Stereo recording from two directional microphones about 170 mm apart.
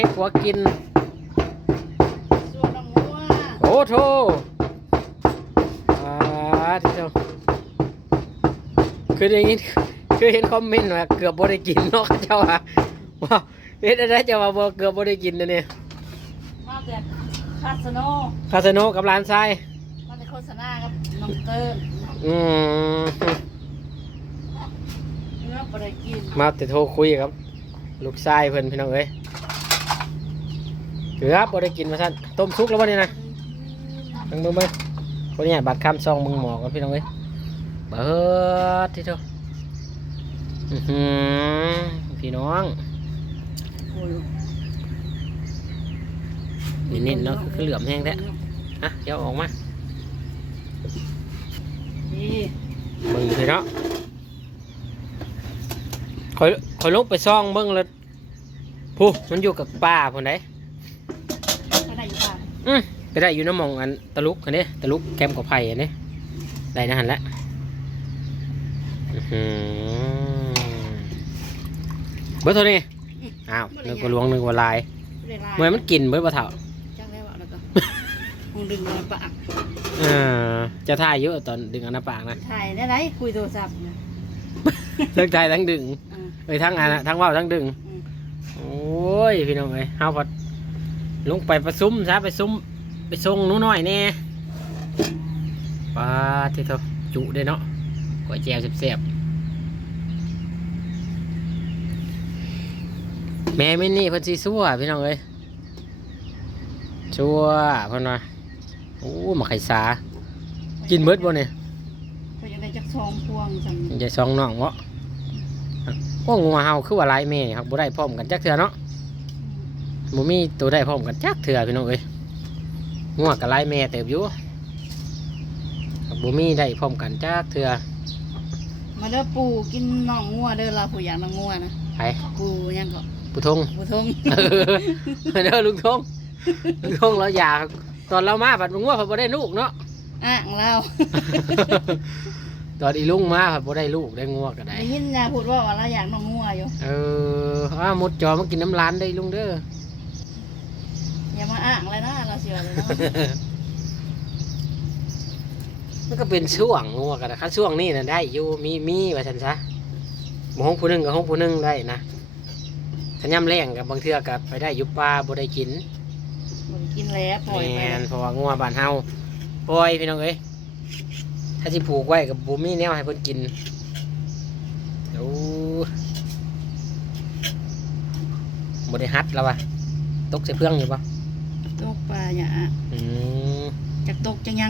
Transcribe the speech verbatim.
หัวกินโอ้โธ่อ่าที่เจ้าคืออย่างนี้คือเห็นคอมเมนต์ว่าเกือบบ่ได้กินเนาะเจ้าว่าว้าวเฮ็ดอะไรเจ้าว่าบ่เกือบบ่ได้กินนะเนี่ยมาแต่คาสโนคาสโนกับร้านทรายมาแต่โฆษณากับน้องเติ้ลอืมเนื้อบ่ได้กินมาแต่โทรคุยครับลูกชายเพิ่นพี่น้องเอ้ยเกือบบ่ได้กินมาซั่นต้มซุกแล้วบ่เนี่ยนะมึงมึงมึงคนนี้บัดคำซองมึงหมอกันพี่น้องเอ้ยเบิดที่เจ้าพี่น้องนิ่นๆเนาะคือเหลื่อมแห้งแท้อ่ะเดี๋ยวออกมาเบิ่งพี่เนาะคอยคอยลุกไปซ่องเบิ่งแล้วผู้มันอยู่กับป้าคนไหนก็ได้อยู่ป้าอืมก็ได้อยู่น้ำมองอันตะลุกอันนี้ตะลุกแกมกับไผ่อันนี้ได้นะหันแล้วเบิร์ดเท่านี้อ้าวนึกว่าล้วงนึกว่าลายเมื่อมันกินเบิร์ดปลาเถาจังแล้วแล้วก็คงดึงอันปากเออจะถ่ายเยอะตอนดึงอันปากนะถ่ายได้ไรคุยโทรศัพท์นะทั้งถ่ายทั้งดึงเอ้ยทั้งอันนะทั้งว่าวทั้งดึงโอ้ยพี่น้องเอ้ยเฮาพอลงไปประซุ่มซะไปซุ่มไปส่งนู้น้อยแน่ปลาที่เท่าจุได้เนาะก๋วยแจ่วแซ่บแม่ไม่นี่เพิ่นสิซั่วพี่น้องเอ้ยซั่วเพิ่นว่าโอ้มาไข่สากินเบิดบ่เนี่ยเพิ่นยังได้จักซองพวงจังจะซองน้องบ่โอ้งัวเฮาคือว่าหลายแม่ครับบ่ได้พร้อมกันจักเทื่อเนาะบ่มีตัวได้พร้อมกันจักเทื่อพี่น้องเอ้ยงัวกับหลายแม่เติบอยู่บ่มีได้พร้อมกันจักเทื่อมาเด้อปู่กินน้องงัวเด้อเราผู้อยากน้องงัวนะไผปู่ยังก็ปู่ทงปู่ทงเด้อลุงทงลุงทงเราอยากตอนเรามาผัดงัวผัดบ่ได้ลูกเนาะอ่างเราตอนอีลุงมาผัดบ่ได้ลูกได้งัวก็ได้ได้ยินยาพูดว่าเราอยากน้องงัวอยู่เอออ้ามุดจอมากินน้ำร้านได้ลุงเด้ออย่ามาอ่างเลยนะเราเชื่อเลยเนาะมันก็เป็นช่วงงัวกันนะครับช่วงนี้นะได้อยู่มีมีว่าฉันซะห้องผู้นึงกับห้องผู้นึงได้นะฉันย่ำแรงกับบางเทื่อกับไปได้ยุบปลาบ่ได้กินบ่ได้กินแล้วปล่อยไปเพราะว่างัวบ้านเฮาปล่อยพี่น้องเอ้ยถ้าที่ผูกไว้กับบุมีแนวให้เพิ่นกินดูบ่ได้ฮัดแล้ววะตกใส่เพื่องอยู่ปะตกปลาหยาอืมจากตกจังยัง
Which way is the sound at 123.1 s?
25° left (ahead or behind).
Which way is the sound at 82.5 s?
65° left (ahead or behind).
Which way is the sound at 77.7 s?
35° left (ahead or behind).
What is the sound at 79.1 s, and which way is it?
Speech, 65° left (ahead or behind).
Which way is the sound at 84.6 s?
30° left (ahead or behind).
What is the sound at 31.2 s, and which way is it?
Speech, 15° left (ahead or behind).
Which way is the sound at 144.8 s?
55° left (ahead or behind).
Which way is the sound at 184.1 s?
70° left (ahead or behind).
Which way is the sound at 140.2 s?
60° left (ahead or behind).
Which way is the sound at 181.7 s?
65° left (ahead or behind).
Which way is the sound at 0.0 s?
15° left (ahead or behind).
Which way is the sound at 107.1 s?
20° left (ahead or behind).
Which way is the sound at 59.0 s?
10° left (ahead or behind).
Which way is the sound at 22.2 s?
10° left (ahead or behind).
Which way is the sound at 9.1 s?
20° left (ahead or behind).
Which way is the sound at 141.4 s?
10° left (ahead or behind).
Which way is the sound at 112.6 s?
50° left (ahead or behind).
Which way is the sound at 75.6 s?
30° left (ahead or behind).